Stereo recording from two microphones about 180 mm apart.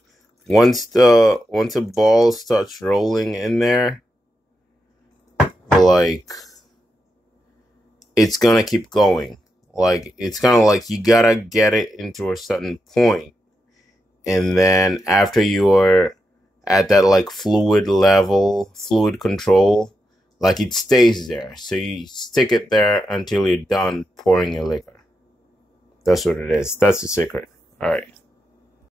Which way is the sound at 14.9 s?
Centre (ahead or behind).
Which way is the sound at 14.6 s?
20° left (ahead or behind).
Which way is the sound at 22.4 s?
25° left (ahead or behind).